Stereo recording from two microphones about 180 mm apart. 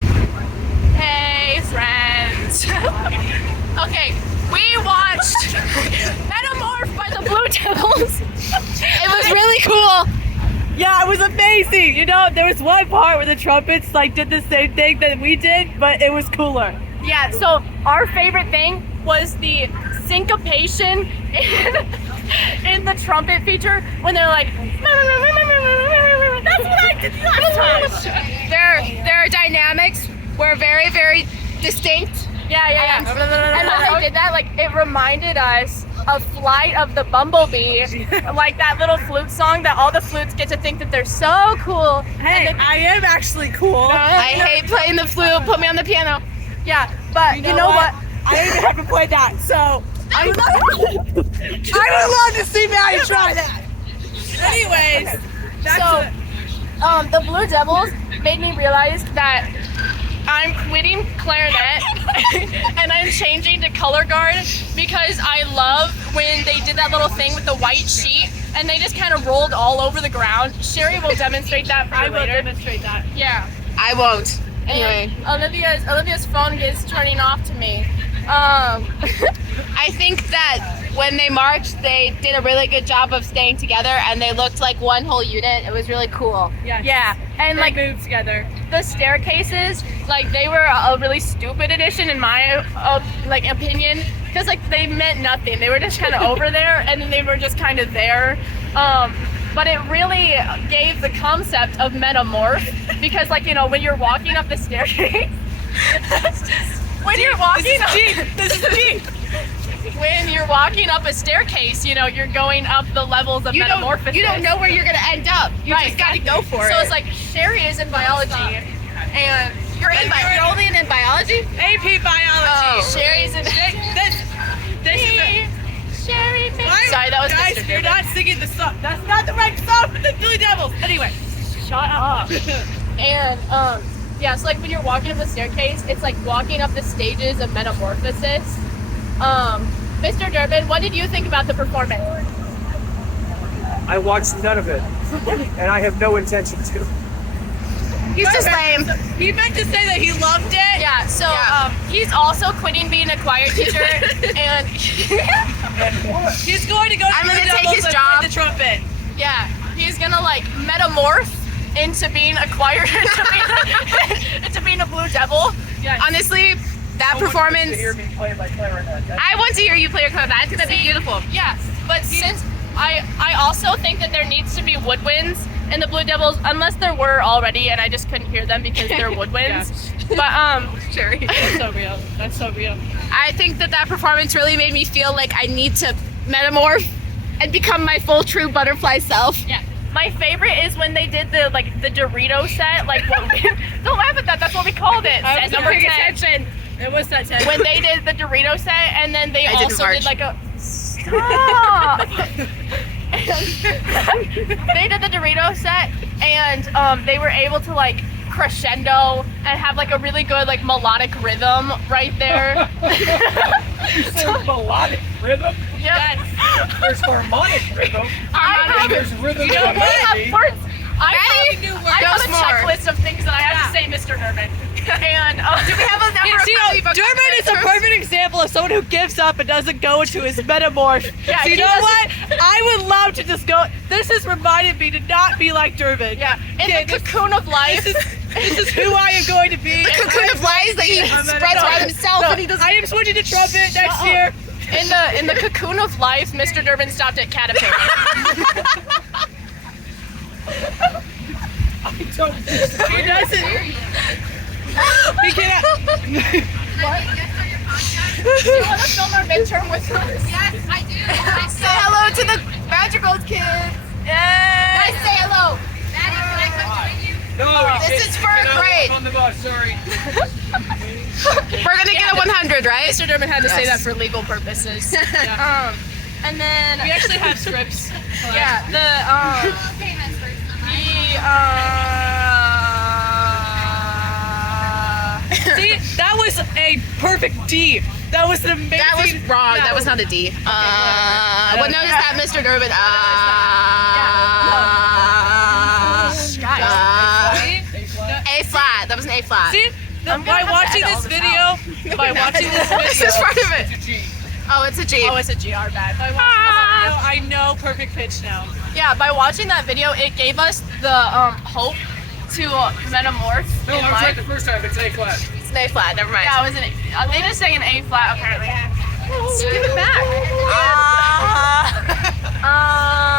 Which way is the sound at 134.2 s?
Centre (ahead or behind).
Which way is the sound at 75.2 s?
20° right (ahead or behind).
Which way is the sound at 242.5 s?
65° right (ahead or behind).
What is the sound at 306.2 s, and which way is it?
Speech, 15° left (ahead or behind).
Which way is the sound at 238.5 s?
60° right (ahead or behind).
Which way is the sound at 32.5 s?
25° right (ahead or behind).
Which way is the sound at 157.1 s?
15° left (ahead or behind).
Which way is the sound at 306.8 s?
70° right (ahead or behind).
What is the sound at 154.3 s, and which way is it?
Speech, 15° right (ahead or behind).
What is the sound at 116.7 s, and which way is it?
A woman's voice, 25° right (ahead or behind).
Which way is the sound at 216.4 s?
20° left (ahead or behind).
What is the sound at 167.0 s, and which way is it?
Speech, 25° right (ahead or behind).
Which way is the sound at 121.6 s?
55° right (ahead or behind).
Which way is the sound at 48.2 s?
40° right (ahead or behind).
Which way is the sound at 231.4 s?
55° right (ahead or behind).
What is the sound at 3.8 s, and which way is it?
Speech, 15° right (ahead or behind).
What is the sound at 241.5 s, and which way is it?
Speech, 30° right (ahead or behind).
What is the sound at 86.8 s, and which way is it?
A woman's voice, 10° right (ahead or behind).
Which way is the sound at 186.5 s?
15° right (ahead or behind).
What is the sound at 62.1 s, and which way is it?
Speech, 25° right (ahead or behind).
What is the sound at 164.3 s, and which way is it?
Speech, 20° right (ahead or behind).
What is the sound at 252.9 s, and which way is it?
Speech, 90° right.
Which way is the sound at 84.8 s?
20° left (ahead or behind).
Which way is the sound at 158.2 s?
55° right (ahead or behind).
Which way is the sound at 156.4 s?
55° right (ahead or behind).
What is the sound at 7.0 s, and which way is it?
Vehicle, 25° right (ahead or behind).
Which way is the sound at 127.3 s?
60° right (ahead or behind).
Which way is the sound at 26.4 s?
90° right.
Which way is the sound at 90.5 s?
10° right (ahead or behind).